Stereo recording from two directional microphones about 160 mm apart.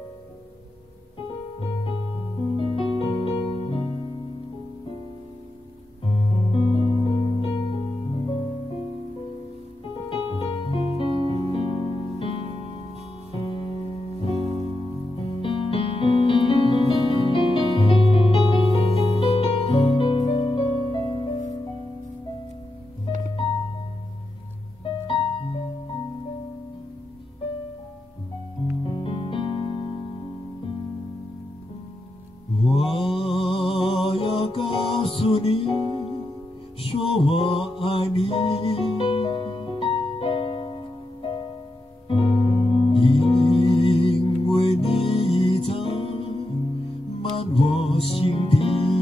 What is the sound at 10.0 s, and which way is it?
Music, 35° left (ahead or behind).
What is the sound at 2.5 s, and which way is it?
Music, 30° left (ahead or behind).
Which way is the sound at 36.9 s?
35° left (ahead or behind).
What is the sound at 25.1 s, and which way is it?
Music, 35° left (ahead or behind).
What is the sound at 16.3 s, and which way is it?
Music, 30° left (ahead or behind).